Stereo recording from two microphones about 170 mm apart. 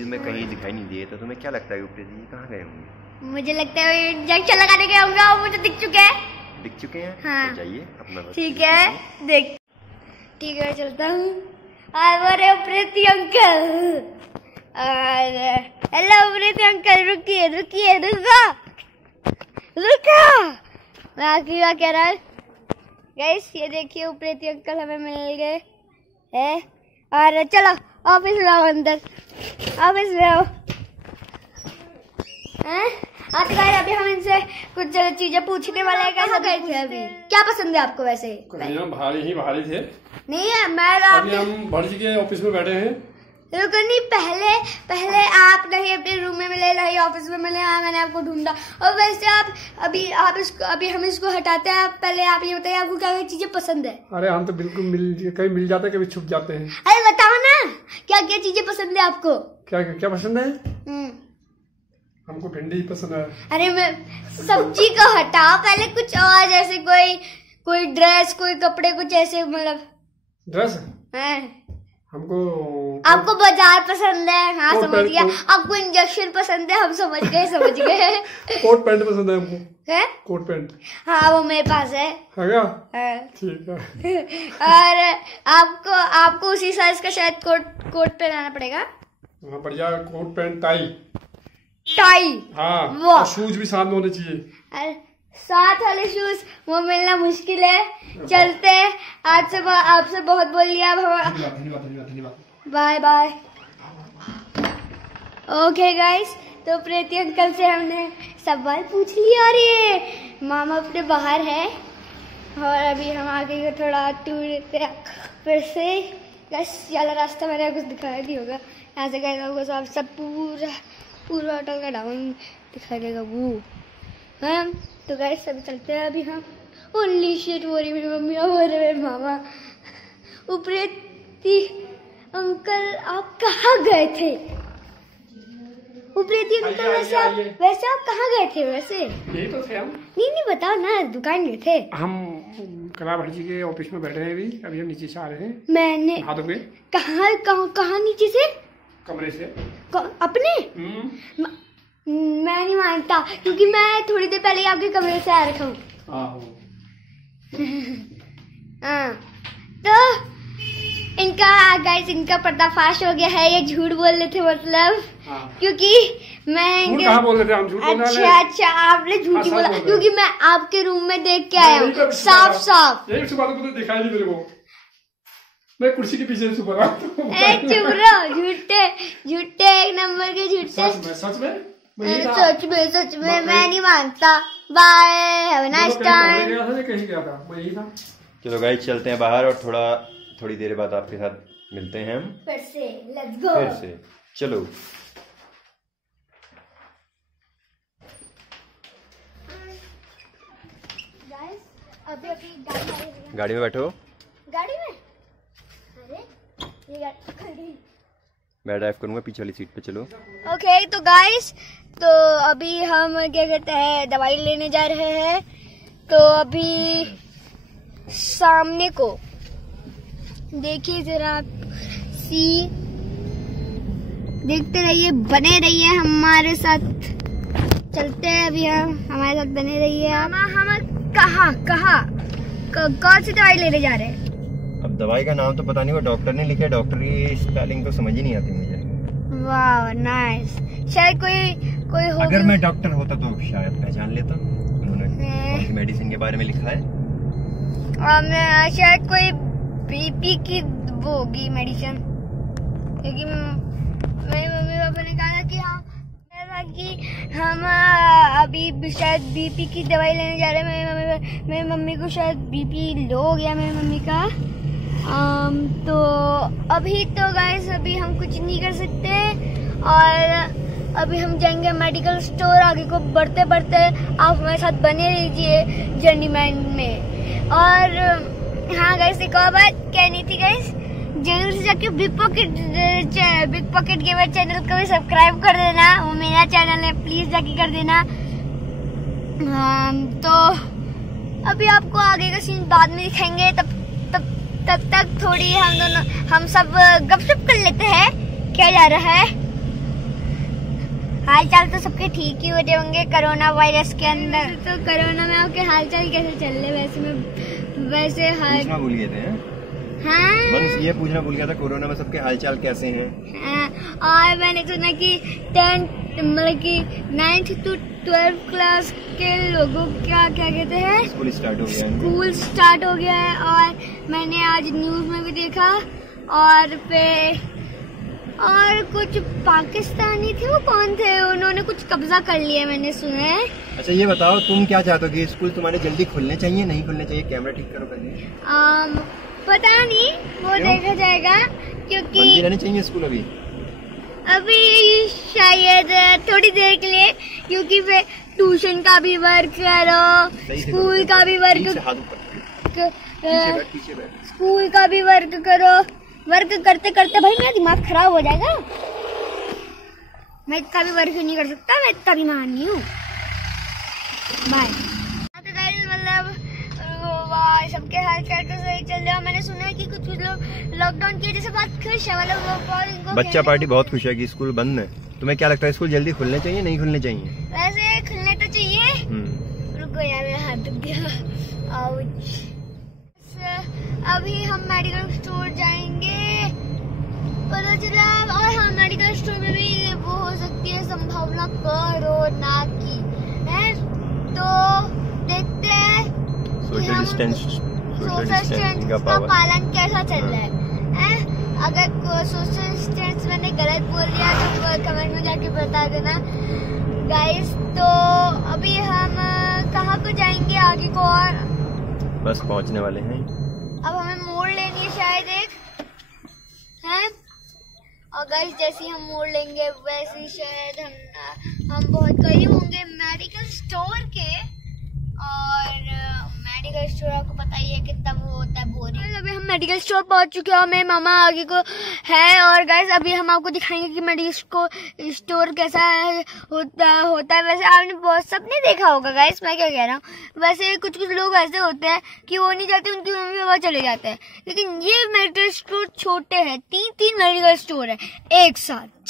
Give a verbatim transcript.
में कहीं दिखाई नहीं दिए, तो तुम्हें क्या लगता है गुप्ता जी कहाँ गए होंगे? मुझे लगता है इंजेक्शन लगाने गए होंगे और मुझे दिख चुके हैं। दिख चुके हैं? हाँ। तो जाइए अपना। ठीक है देख, ठीक है चलता हूँ। और प्रीति अंकल, और हेलो प्रीति अंकल, रुकिए रुकिए रुको रुको, मैं आखिर कह रहा है गाइस, ये देखिए प्रीति अंकल हमें मिल गए हैं। और चलो ऑफिस में आओ, अंदर ऑफिस में आओ। हाँ तो गाइस अभी हम इनसे कुछ चीजें पूछने वाले हैं। कैसा गए थे अभी? क्या पसंद है आपको? वैसे हम भारी ही भारी थे। नहीं है, मैं अभी हम भर्जी के ऑफिस में बैठे हैं। रुको नहीं, पहले पहले आप नहीं अपने रूम में मिले, नहीं ऑफिस में मिले। हाँ मैंने आपको ढूंढा। और वैसे आप अभी आप इसको अभी हम इसको हटाते हैं। आप पहले आप ये बताइए आपको क्या क्या चीजें पसंद है? अरे हम तो बिल्कुल मिल कहीं मिल जाते हैं, कभी छुप जाते हैं। अरे बताओ ना क्या क्या चीजें पसंद है आपको? क्या क्या पसंद है? हमको भिंडी ही पसंद है। अरे मैं सब्जी को हटाओ, पहले कुछ और, जैसे कोई कोई ड्रेस, कोई कपड़े, कुछ ऐसे मतलब ड्रेस है। हमको आपको बाजार पसंद है। हाँ समझ गया। आपको इंजेक्शन पसंद है, हम समझ गए समझ गए। कोट पैंट पसंद है हमको। है कोट पैंट? हाँ वो मेरे पास है। है ठीक है। और आपको आपको उसी साइज का शायद कोट कोट पहनाना पड़ेगा। हाँ बढ़िया, कोट पैंट टाई टाई। हाँ वो शूज भी साथ में होने चाहिए। साथ वाले शूज वो मिलना मुश्किल है। चलते हैं, आज से आपसे बहुत बोल लिया। Bye bye. ओके गाइस, तो प्रीति अंकल से हमने सवाल पूछ लिया। और ये मामा अपने बाहर है और अभी हम आगे को थोड़ा टूर देते हैं फिर से। गाइस वाला रास्ता मैंने कुछ दिखाया नहीं होगा। यहाँ से गए आपको सब सब पूरा पूरा होटल का डाउन दिखाई देगा वो। हाँ तो गाइस अभी चलते हैं। अभी हम ओनली शिट हो रही मेरी मम्मी और मेरे मामा। प्रीति अंकल आप कहाँ गए थे? प्रीति अंकल वैसे आप वैसे आप कहाँ गए थे? वैसे यही तो थे हम। नहीं नहीं बताओ ना, दुकान गए थे हम। कला भर्जी के ऑफिस में बैठे हैं अभी। अभी हम नीचे से आ रहे हैं। मैंने कहाँ कहाँ कहाँ नीचे से? कमरे से। अपने? मैं नहीं मानता, क्योंकि मैं थोड़ी देर पहले आपके कमरे से आ रखा हूँ। हाँ तो इनका गाइस इनका पर्दाफाश हो गया है। ये झूठ बोल रहे थे मतलब। हाँ। क्योंकि मैं इनके कहाँ बोल रहे थे? हम झूठ बोल रहे थे। अच्छा अच्छा आपने झूठ ही बोला, क्योंकि मैं आपके रूम में देख के आया हूँ साफ साफ। दिखाई नहीं मेरे को, मैं कुर्सी के पीछे छुपा रहा हूँ। चुप रहो, झूठे झूठे एक नंबर के झूठे। सच में सच में सच में मैं नहीं मानता। Bye, have a nice time. कहीं गया था मैं, यही था। चलो गाइस चलते हैं बाहर और थोड़ा थोड़ी देर बाद आपके साथ मिलते हैं हम फिर से। लेट्स गो फिर से चलो। गाइस अभी अभी गाड़ी में बैठो। गाड़ी में? अरे ये गाड़ी खड़ी, मैं ड्राइव करूंगा, पीछे वाली सीट पे चलो। ओके okay, तो गाइस तो अभी हम क्या कहते हैं दवाई लेने जा रहे हैं। तो अभी सामने को देखिए जरा, सी देखते रहिए, बने रहिए हमारे साथ। चलते हैं अभी हम, हमारे साथ बने रहिए। हम हम कहाँ कहाँ कौन सी दवाई लेने जा रहे हैं? अब दवाई का नाम तो पता नहीं, वो डॉक्टर ने लिखे, डॉक्टर की स्पेलिंग तो समझ ही नहीं आती मुझे। वाह नाइस। शायद कोई कोई हो, अगर मैं डॉक्टर होता तो शायद पहचान लेता। उन्होंने मेडिसिन के बारे में लिखा है। आ, मैं शायद कोई बीपी की वो होगी मेडिसिन, क्योंकि मेरे मम्मी पापा ने कहा था कि हाँ कि हम अभी शायद बीपी की दवाई लेने जा रहे हैं। मेरी मम्मी मेरी मम्मी को शायद बीपी लो हो गया मेरी मम्मी का। आम, तो अभी तो गाइस अभी हम कुछ नहीं कर सकते, और अभी हम जाएंगे मेडिकल स्टोर। आगे को बढ़ते बढ़ते आप हमारे साथ बने रहिए जर्नी माइंड में। और हाँ गाइस, एक और बात कहनी थी गाइस, जरूर से जाके big pocket big pocket gamer channel को भी सब्सक्राइब कर देना। वो मेरा चैनल है, प्लीज जाके कर देना। तो अभी आपको आगे का सीन बाद में दिखाएंगे, तब तब तब तक थोड़ी हम दोनों हम सब गपशप कर लेते हैं। क्या जा रहा है? हाल चाल तो सबके ठीक ही होते होंगे कोरोना वायरस के अंदर। तो कोरोना में आपके हाल चाल कैसे चल रहे? वैसे में वैसे हाल भूल गए थे। हाँ? बस ये पूछना भूल गया था, कोरोना में सबके हालचाल कैसे हैं? हाँ, और मैंने सुना कि टेंथ मतलब कि नाइन्थ टू ट्वेल्व क्लास के लोगों का क्या कहते हैं, स्कूल स्टार्ट हो गया है। स्कूल स्टार्ट हो गया है, और मैंने आज न्यूज में भी देखा। और फिर और कुछ पाकिस्तानी थे, वो कौन थे, उन्होंने कुछ कब्जा कर लिया मैंने सुना है। अच्छा ये बताओ, तुम क्या चाहते हो कि स्कूल तुम्हारे जल्दी खुलने चाहिए नहीं खुलने चाहिए? कैमरा ठीक करो पहले। आम, पता नहीं, वो देखा जाएगा, क्योंकि रहने चाहिए स्कूल अभी अभी शायद थोड़ी देर के लिए, क्योंकि फिर ट्यूशन का भी वर्क करो, स्कूल का भी वर्क स्कूल का भी वर्क करो। वर्क करते करते भाई मेरा दिमाग खराब हो जाएगा। मैं इतना भी वर्क नहीं कर सकता, मैं इतना भी महान नहीं हूँ। बाय। मतलब सबके हाल चाल तो सही चल रहा है। मैंने सुना है कि कुछ कुछ लोग लॉकडाउन की वजह से बहुत खुश है, मतलब बच्चा पार्टी बहुत खुश है कि स्कूल बंद है। तुम्हें क्या लगता है, स्कूल जल्दी खुलने चाहिए नहीं खुलने चाहिए? वैसे खुलने तो चाहिए। रुको यार, मेरा हाथ दुख गया। आउच। अभी हम मेडिकल स्टोर जाएंगे, पता चला। और हाँ, मेडिकल स्टोर में भी वो हो सकती है संभावना कोरोना की है, तो देखते हैं सोशल डिस्टेंस सोशल डिस्टेंस का पालन कैसा चल रहा है। अगर सोशल डिस्टेंस मैंने गलत बोल दिया तो कमेंट में जाके बता देना गाइस। तो अभी हम कहाँ को जाएंगे आगे को? और बस पहुँचने वाले हैं। अब हमें मोड़ लेनी है शायद एक, हैं? और गाइस जैसे हम मोड़ लेंगे वैसे शायद हम हम बहुत करीब होंगे मेडिकल स्टोर के। और मेडिकल स्टोर आपको पता ही है कितना वो होता है बोरिंग। अभी हम मेडिकल स्टोर पहुंच चुके हैं और मेरे मामा आगे को है। और गाइस अभी हम आपको दिखाएंगे कि मेडिकल स्टोर कैसा है, होता होता है। वैसे आपने बहुत सबने देखा होगा गाइस, मैं क्या कह रहा हूँ। वैसे कुछ कुछ लोग ऐसे होते हैं कि वो नहीं जाते, उनकी मम्मी पापा चले जाते हैं। लेकिन ये मेडिकल स्टोर छोटे हैं, तीन तीन मेडिकल स्टोर है एक साथ।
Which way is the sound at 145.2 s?
15° right (ahead or behind).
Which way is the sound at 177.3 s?
5° left (ahead or behind).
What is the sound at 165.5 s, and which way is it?
A child's voice, centre (ahead or behind).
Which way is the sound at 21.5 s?
5° left (ahead or behind).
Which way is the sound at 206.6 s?
15° right (ahead or behind).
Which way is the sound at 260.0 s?
5° right (ahead or behind).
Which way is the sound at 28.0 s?
20° right (ahead or behind).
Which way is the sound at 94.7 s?
Centre (ahead or behind).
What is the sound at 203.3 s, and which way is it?
Speech, centre (ahead or behind).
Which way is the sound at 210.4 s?
15° left (ahead or behind).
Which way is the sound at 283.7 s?
5° right (ahead or behind).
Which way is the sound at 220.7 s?
10° right (ahead or behind).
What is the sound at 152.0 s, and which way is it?
Child singing, 15° right (ahead or behind).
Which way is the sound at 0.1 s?
Centre (ahead or behind).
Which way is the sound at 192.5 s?
30° right (ahead or behind).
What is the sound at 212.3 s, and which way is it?
Speech, 20° left (ahead or behind).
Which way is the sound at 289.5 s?
Centre (ahead or behind).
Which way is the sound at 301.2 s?
Centre (ahead or behind).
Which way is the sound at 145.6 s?
5° right (ahead or behind).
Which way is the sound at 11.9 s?
Centre (ahead or behind).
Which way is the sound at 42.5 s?
5° right (ahead or behind).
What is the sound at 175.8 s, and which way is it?
Speech, 10° left (ahead or behind).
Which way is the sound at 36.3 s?
5° right (ahead or behind).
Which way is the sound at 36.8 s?
10° left (ahead or behind).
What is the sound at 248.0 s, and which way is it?
Speech, 5° right (ahead or behind).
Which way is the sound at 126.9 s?
Centre (ahead or behind).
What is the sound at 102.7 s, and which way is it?
A woman's voice, centre (ahead or behind).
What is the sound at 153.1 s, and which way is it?
A child's voice, centre (ahead or behind).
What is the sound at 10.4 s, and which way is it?
A woman's voice, 5° left (ahead or behind).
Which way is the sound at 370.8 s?
15° right (ahead or behind).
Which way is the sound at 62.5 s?
10° right (ahead or behind).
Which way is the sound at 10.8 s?
15° left (ahead or behind).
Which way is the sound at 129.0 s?
Centre (ahead or behind).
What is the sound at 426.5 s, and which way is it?
Child singing, 35° right (ahead or behind).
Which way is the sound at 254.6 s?
55° left (ahead or behind).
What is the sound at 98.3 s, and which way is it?
Female singing, 5° right (ahead or behind).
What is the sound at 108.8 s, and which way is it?
Female singing, 5° left (ahead or behind).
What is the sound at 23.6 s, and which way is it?
A child's voice, 5° left (ahead or behind).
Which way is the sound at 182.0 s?
5° right (ahead or behind).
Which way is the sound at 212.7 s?
10° right (ahead or behind).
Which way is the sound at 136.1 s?
10° right (ahead or behind).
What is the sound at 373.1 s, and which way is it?
A woman's voice, 15° left (ahead or behind).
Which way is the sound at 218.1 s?
10° right (ahead or behind).